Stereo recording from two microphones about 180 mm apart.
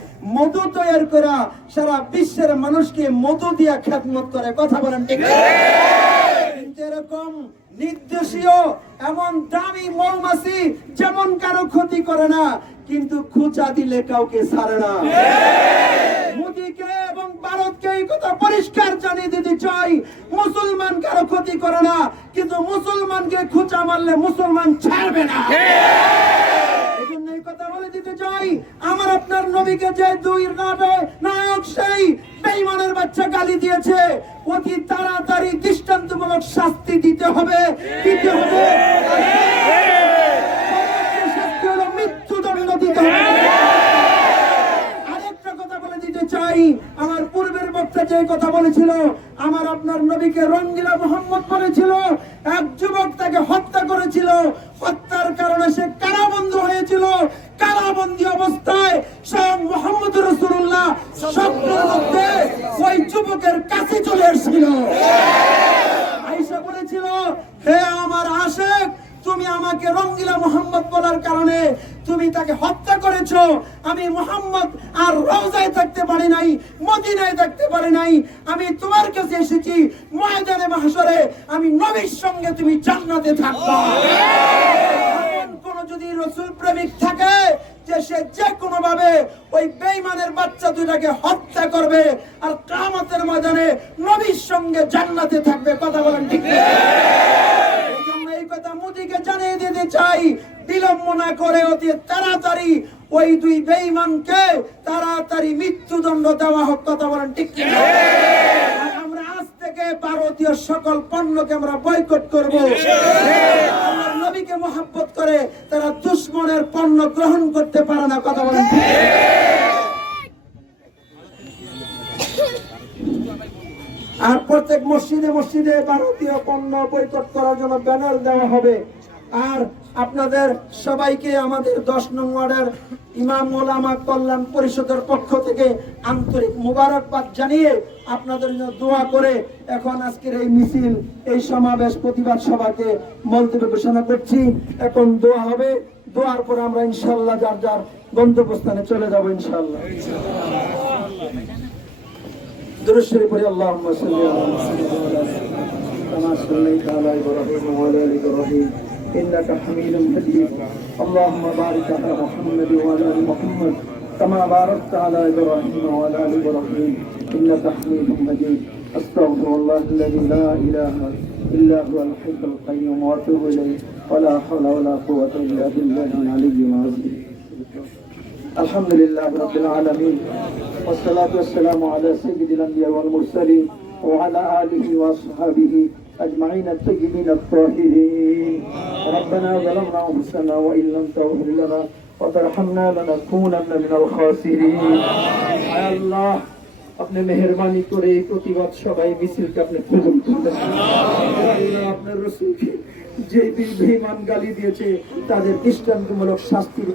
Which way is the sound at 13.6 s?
5° left (ahead or behind).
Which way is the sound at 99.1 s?
Centre (ahead or behind).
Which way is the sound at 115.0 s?
Centre (ahead or behind).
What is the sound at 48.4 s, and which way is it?
A man's voice, centre (ahead or behind).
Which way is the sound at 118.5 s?
20° left (ahead or behind).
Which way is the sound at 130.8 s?
Centre (ahead or behind).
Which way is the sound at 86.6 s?
Centre (ahead or behind).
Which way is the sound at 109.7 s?
Centre (ahead or behind).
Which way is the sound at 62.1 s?
Centre (ahead or behind).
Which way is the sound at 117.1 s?
Centre (ahead or behind).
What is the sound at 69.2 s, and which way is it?
A man's voice, centre (ahead or behind).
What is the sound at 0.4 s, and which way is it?
A man's voice, 10° right (ahead or behind).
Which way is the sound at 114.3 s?
Centre (ahead or behind).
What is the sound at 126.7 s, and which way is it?
Music, 40° right (ahead or behind).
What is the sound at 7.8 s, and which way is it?
A man's voice, centre (ahead or behind).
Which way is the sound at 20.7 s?
Centre (ahead or behind).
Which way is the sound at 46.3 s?
Centre (ahead or behind).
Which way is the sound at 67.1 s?
Centre (ahead or behind).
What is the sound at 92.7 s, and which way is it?
Speech, 5° left (ahead or behind).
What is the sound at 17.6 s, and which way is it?
A man's voice, centre (ahead or behind).